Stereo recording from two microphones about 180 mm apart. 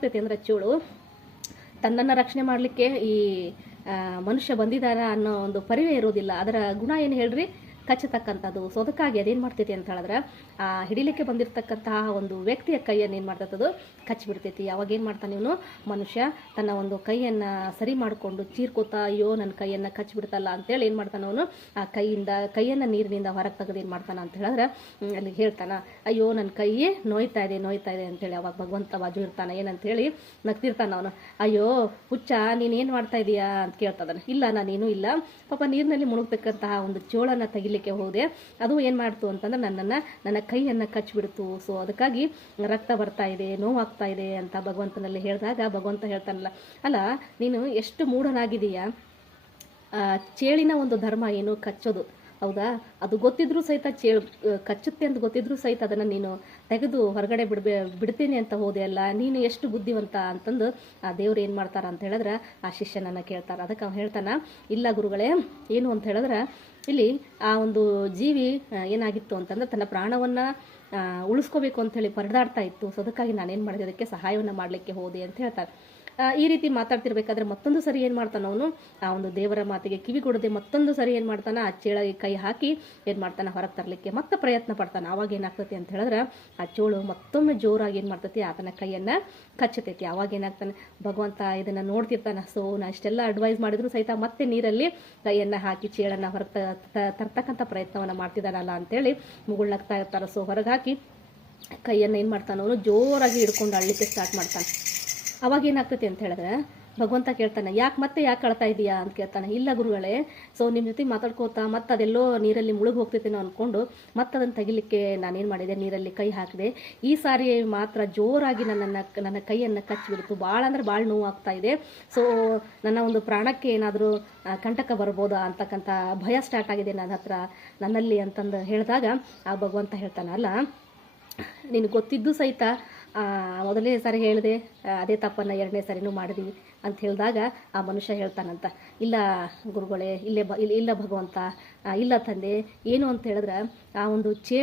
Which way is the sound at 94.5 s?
15° left (ahead or behind).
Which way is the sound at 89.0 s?
55° left (ahead or behind).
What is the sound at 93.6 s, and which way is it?
A woman's voice, 60° left (ahead or behind).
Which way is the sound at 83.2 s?
55° left (ahead or behind).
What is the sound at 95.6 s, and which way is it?
A woman's voice, 60° left (ahead or behind).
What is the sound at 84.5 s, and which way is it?
A woman's voice, 60° left (ahead or behind).